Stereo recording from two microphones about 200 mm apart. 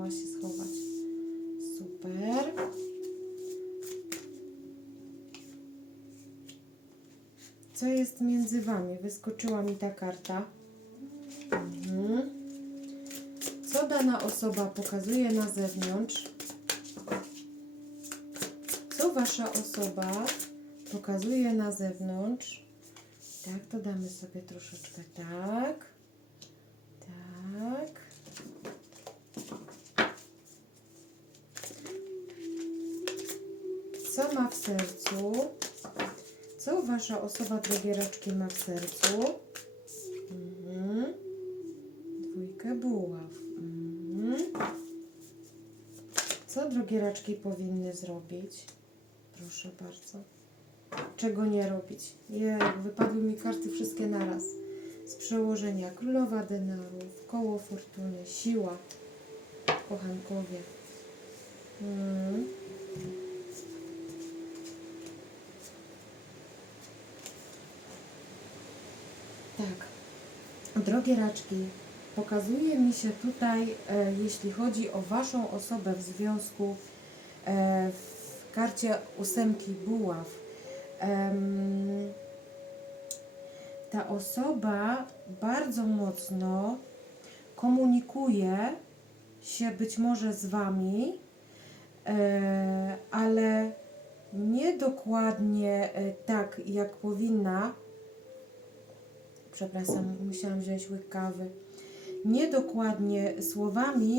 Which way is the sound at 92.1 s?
15° right (ahead or behind).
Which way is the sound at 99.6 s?
20° right (ahead or behind).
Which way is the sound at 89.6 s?
15° right (ahead or behind).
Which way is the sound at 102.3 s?
15° right (ahead or behind).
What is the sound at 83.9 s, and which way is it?
Speech, 10° right (ahead or behind).